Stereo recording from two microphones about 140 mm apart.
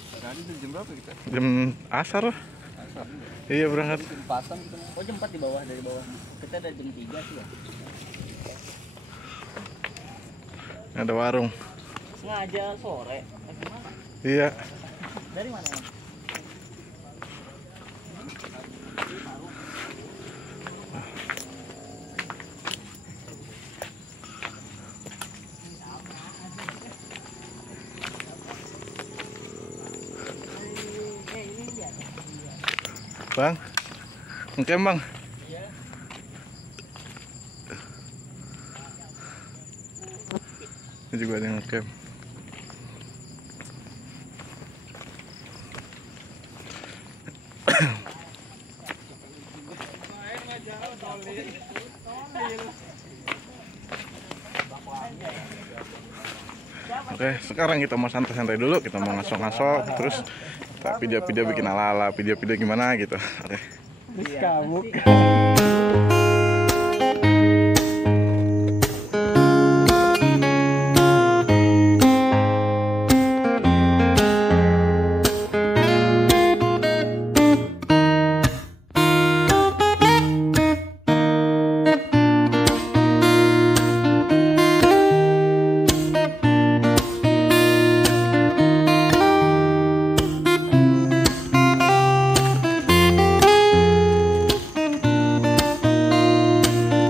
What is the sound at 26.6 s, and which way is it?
Clip-clop, centre (ahead or behind).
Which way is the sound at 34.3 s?
5° left (ahead or behind).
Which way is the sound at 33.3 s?
10° left (ahead or behind).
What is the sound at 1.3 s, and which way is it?
Speech, 15° right (ahead or behind).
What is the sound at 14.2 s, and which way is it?
Speech, 15° right (ahead or behind).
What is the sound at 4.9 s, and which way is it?
Speech, 90° left.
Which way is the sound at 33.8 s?
25° left (ahead or behind).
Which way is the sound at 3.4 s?
5° left (ahead or behind).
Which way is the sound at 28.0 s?
5° left (ahead or behind).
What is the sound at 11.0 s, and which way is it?
Speech, 5° right (ahead or behind).